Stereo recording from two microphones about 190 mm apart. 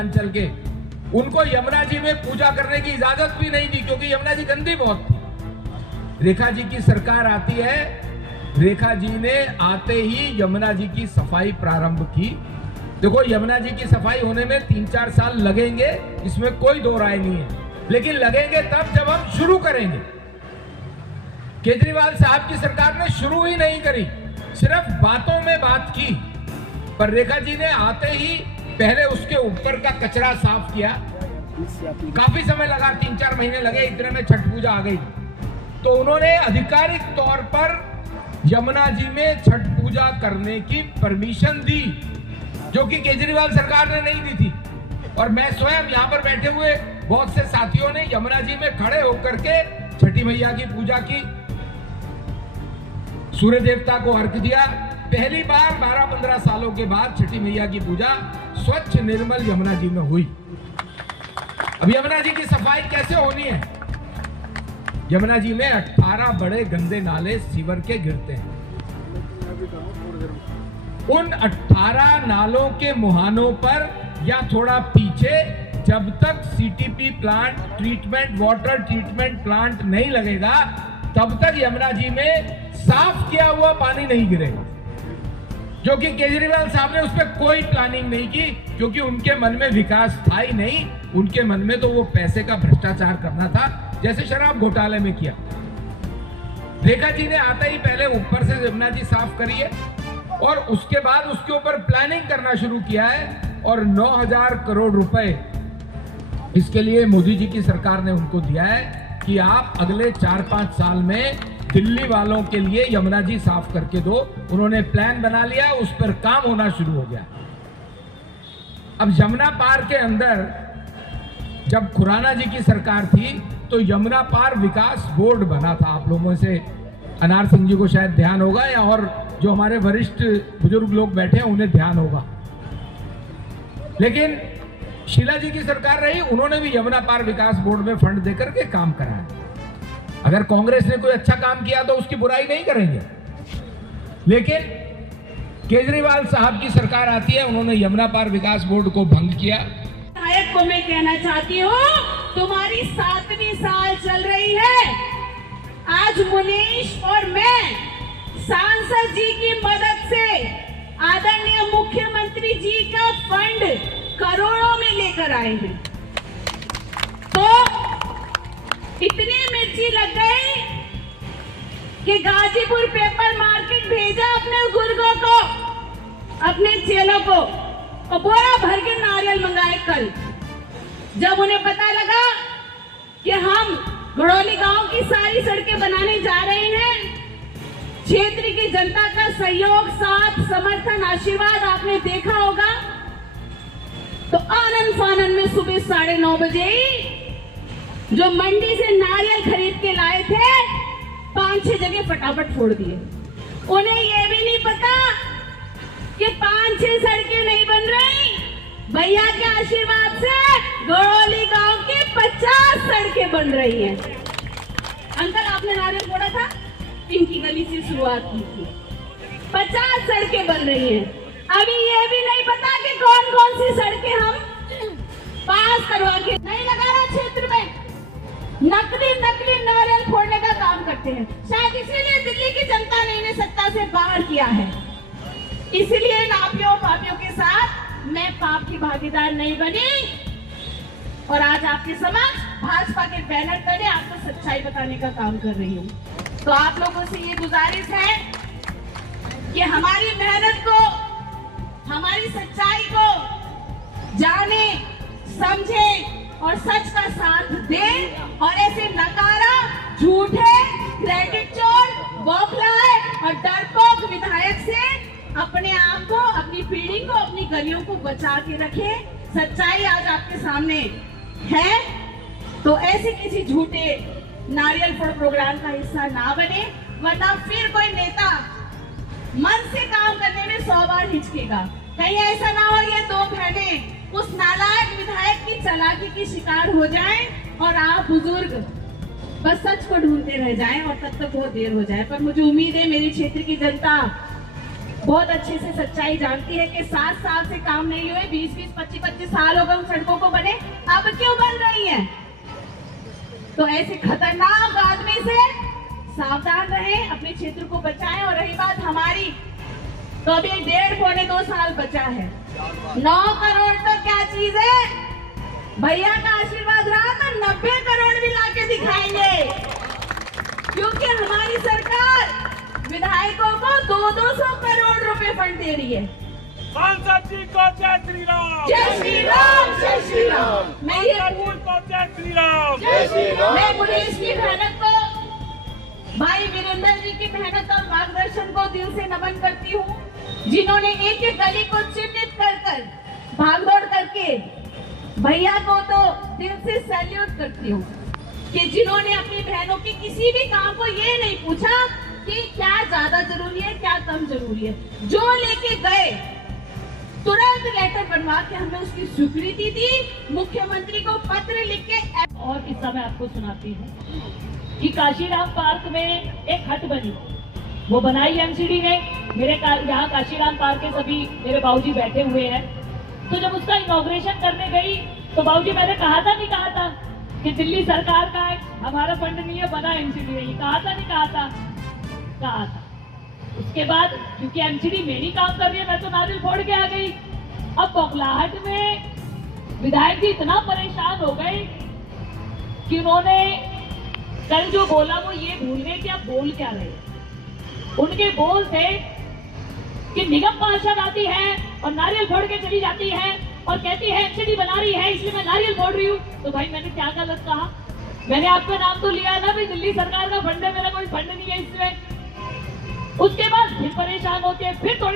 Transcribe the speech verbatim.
अंचल के, उनको यमुना जी में पूजा करने की इजाजत भी नहीं दी क्योंकि यमुना जी गंदी बहुत थी। रेखा जी की सरकार आती है, रेखा जी ने आते ही यमुना जी की सफाई प्रारंभ की। देखो यमुना जी की सफाई होने में तीन चार साल लगेंगे, इसमें कोई दो राय नहीं है, लेकिन लगेंगे तब जब हम शुरू करेंगे। केजरीवाल साहब की सरकार ने शुरू ही नहीं करी, सिर्फ बातों में बात की, पर रेखा जी ने आते ही पहले उसके ऊपर का कचरा साफ किया। काफी समय लगा, तीन चार महीने लगे, इतने में छठ पूजा आ गई। तो उन्होंने आधिकारिक तौर पर यमुना जी में छठ पूजा करने की परमिशन दी, जो कि केजरीवाल सरकार ने नहीं दी थी। और मैं स्वयं यहाँ पर बैठे हुए बहुत से साथियों ने यमुना जी में खड़े होकर के छठी मैया की पूजा की, सूर्य देवता को अर्घ दिया। पहली बार बारह पंद्रह सालों के बाद छठी मैया की पूजा स्वच्छ निर्मल यमुना जी में हुई। अब यमुना जी की सफाई कैसे होनी है? यमुना जी में अठारह बड़े गंदे नाले सीवर के गिरते हैं। उन अठारह नालों के मुहानों पर या थोड़ा पीछे जब तक CTP plant, treatment water treatment plant नहीं लगेगा, तब तक यमुना जी में साफ किया हुआ पानी नहीं गिरेगा। जो कि केजरीवाल साहब ने उस पर कोई प्लानिंग नहीं की, क्योंकि उनके मन में विकास था ही नहीं। उनके मन में तो वो पैसे का भ्रष्टाचार करना था, जैसे शराब घोटाले में किया। रेखा जी ने आते ही पहले ऊपर से यमुना जी साफ करी है और उसके बाद उसके ऊपर प्लानिंग करना शुरू किया है, और नौ हजार करोड़ रुपए इसके लिए मोदी जी की सरकार ने उनको दिया है कि आप अगले चार पांच साल में दिल्ली वालों के लिए यमुना जी साफ करके दो। उन्होंने प्लान बना लिया, उस पर काम होना शुरू हो गया। अब यमुना पार के अंदर जब खुराना जी की सरकार थी तो यमुना पार विकास बोर्ड बना था। आप लोगों से अनार सिंह जी को शायद ध्यान होगा, या और जो हमारे वरिष्ठ बुजुर्ग लोग बैठे हैं उन्हें ध्यान होगा। लेकिन शीला जी की सरकार रही, उन्होंने भी यमुना पार विकास बोर्ड में फंड देकर के काम कराया। अगर कांग्रेस ने कोई अच्छा काम किया तो उसकी बुराई नहीं करेंगे, लेकिन केजरीवाल साहब की सरकार आती है, उन्होंने यमुना पार विकास बोर्ड को भंग किया। विधायक को मैं कहना चाहती हूँ, तुम्हारी सातवीं साल चल रही है। आज मुनीश और मैं सांसद जी की मदद से आदरणीय मुख्यमंत्री जी का फंड करोड़ों में लेकर आए हैं। तो इतनी मिर्ची लग गई कि गाजीपुर पेपर मार्केट भेजा अपने गुर्गों को, अपने चेलों को, और बोरा भर के नारियल मंगाए कल। जब उन्हें पता लगा कि हम घड़ौली गांव की सारी सड़कें बनाने जा रहे हैं, क्षेत्र की जनता का सहयोग, साथ, समर्थन, आशीर्वाद आपने देखा होगा, तो आनंद फानन में सुबह साढ़े नौ बजे जो मंडी से नारियल खरीद के लाए थे, पांच छह जगह फटाफट फोड़ दिए। उन्हें यह भी नहीं पता कि पांच छह सड़कें नहीं बन रही, भैया के आशीर्वाद से घड़ौली गांव की पचास सड़कें बन रही हैं। अंकल आपने नारियल फोड़ा था? पिंकी गली से शुरुआत की थी, पचास सड़कें बन रही हैं। अभी ये भी नहीं पता कि कौन कौन सी सड़कें हम पास करवा के नई नगारा क्षेत्र में नकली नकली नारियल फोड़ने का काम करते हैं। शायद इसीलिए दिल्ली की जनता ने इन्हें सत्ता से बाहर किया है। इसीलिए नापियों पापियों के साथ मैं पाप की भागीदार नहीं बनी और आज आपके समक्ष भाजपा के बैनर तले आपको सच्चाई बताने का काम कर रही हूँ। तो आप लोगों से ये गुजारिश है कि हमारी मेहनत को, हमारी सच्चाई को जाने, समझे और सच का साथ दे और ऐसे नकारा, झूठे, क्रेडिट चोर, बौखलाए और डरपोक विधायक से अपने आप को, अपनी पीढ़ी को, अपनी गलियों को बचा के रखे। सच्चाई आज आपके सामने है, तो ऐसे किसी झूठे नारियल फोड़ प्रोग्राम का हिस्सा ना बने, वरना फिर कोई नेता मन से काम करने में सौ बार हिचकेगा। कहीं ऐसा ना हो ये दो बहनें उस नालायक विधायक की चालाकी की शिकार हो जाएं और आप बुजुर्ग बस सच को ढूंढते रह जाएं और तब तक बहुत देर हो जाए। पर मुझे उम्मीद है मेरे क्षेत्र की जनता बहुत अच्छे से सच्चाई जानती है कि सात साल से काम नहीं हुए, बीस बीस पच्चीस पच्चीस साल हो गए उन सड़कों को बने, अब क्यों बन रही है? तो ऐसे खतरनाक आदमी से सावधान रहें, अपने क्षेत्र को बचाएं। और रही बात हमारी, तो अभी डेढ़ पौने दो साल बचा है। नौ करोड़ तो क्या चीज है, भैया का आशीर्वाद रहा तो नब्बे करोड़ भी लाके दिखाएंगे, क्योंकि हमारी सरकार विधायकों को दो दो सौ करोड़ रुपए फंड दे रही है। सांसद जी को जय श्री राम, जय श्री राम, जय श्री राम। मैं ये को जय श्री राम, जय श्री राम। मैं मुनीश की मेहनत को, भाई वीरेंद्र जी की मेहनत और मार्गदर्शन को दिल से नमन करती हूँ, जिन्होंने एक एक गली को चिन्हित कर कर भागदौड़ करके, भैया को तो दिल से सैल्यूट करती हूँ कि जिन्होंने अपनी बहनों के किसी भी काम को ये नहीं पूछा कि क्या ज्यादा जरूरी है, क्या कम जरूरी है। जो लेके गए तुरंत लेटर बनवा के हमने उसकी स्वीकृति दी, मुख्यमंत्री को पत्र लिख के। और किस्सा मैं आपको सुनाती हूँ कि काशीराम पार्क में एक हट बनी, वो बनाई एमसीडी ने। मेरे यहाँ काशीराम पार्क के सभी मेरे बाबूजी बैठे हुए हैं। तो जब उसका इनॉग्रेशन करने गई तो बाबूजी मैंने कहा था नहीं कहा था कि दिल्ली सरकार का है, हमारा फंड नहीं है, बना एमसीडी नहीं, कहा था नहीं कहा था कहा था। उसके बाद क्योंकि एमसीडी मेरी काम कर रही है, मैं तो नारियल फोड़ के आ गई। अब बौखलाहट में विधायक जी इतना परेशान हो गए कि उन्होंने कल जो बोला वो ये भूल गए कि आप बोल क्या रहे। उनके बोल थे कि निगम पार्षद आती है और नारियल फोड़ के चली जाती है और कहती है एमसीडी बना रही है इसलिए मैं नारियल फोड़ रही हूँ। तो भाई मैंने क्या गलत कहा? मैंने आपका नाम तो लिया ना भाई, दिल्ली सरकार का फंड है, मेरा कोई फंड नहीं है इसमें। उसके बाद फिर परेशान होते हैं, फिर थोड़ी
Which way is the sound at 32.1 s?
75° left (ahead or behind).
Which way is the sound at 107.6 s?
70° left (ahead or behind).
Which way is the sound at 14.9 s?
75° left (ahead or behind).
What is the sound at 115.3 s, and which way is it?
A man's voice, 90° left.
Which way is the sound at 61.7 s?
85° left.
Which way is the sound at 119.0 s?
80° left.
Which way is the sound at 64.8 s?
75° left (ahead or behind).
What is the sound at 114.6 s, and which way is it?
Speech, 85° left.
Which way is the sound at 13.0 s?
75° left (ahead or behind).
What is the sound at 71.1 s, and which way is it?
Speech, 90° left.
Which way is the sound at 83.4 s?
80° left.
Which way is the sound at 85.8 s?
90° left.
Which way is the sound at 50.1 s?
90° left.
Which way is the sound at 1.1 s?
85° left.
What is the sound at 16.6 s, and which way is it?
A man's voice, 85° left.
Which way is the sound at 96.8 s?
90° left.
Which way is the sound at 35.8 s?
70° left (ahead or behind).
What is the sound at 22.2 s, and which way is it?
A man's voice, 80° left.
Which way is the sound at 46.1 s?
85° left.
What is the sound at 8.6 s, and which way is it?
A man's voice, 75° left (ahead or behind).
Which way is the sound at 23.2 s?
80° left.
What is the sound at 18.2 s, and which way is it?
A man's voice, 75° left (ahead or behind).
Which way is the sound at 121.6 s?
80° left.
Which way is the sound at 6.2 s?
80° left.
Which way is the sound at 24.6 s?
75° left (ahead or behind).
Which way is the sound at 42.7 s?
80° left.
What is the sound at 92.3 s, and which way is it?
Speech, 90° left.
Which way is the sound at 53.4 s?
85° left.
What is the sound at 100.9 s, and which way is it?
Speech, 80° left.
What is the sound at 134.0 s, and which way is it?
A man's voice, 85° left.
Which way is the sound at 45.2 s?
80° left.